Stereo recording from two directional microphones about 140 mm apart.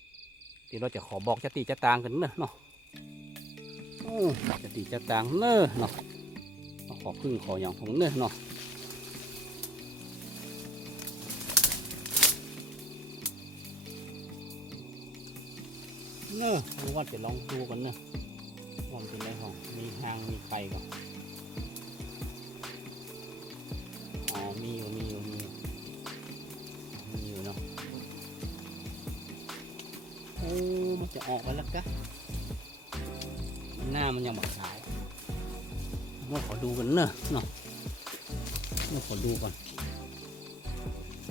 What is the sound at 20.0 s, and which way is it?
Speech, 60° right (ahead or behind).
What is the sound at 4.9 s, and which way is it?
Speech, 25° right (ahead or behind).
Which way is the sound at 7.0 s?
30° right (ahead or behind).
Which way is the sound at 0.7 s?
15° right (ahead or behind).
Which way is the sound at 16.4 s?
60° right (ahead or behind).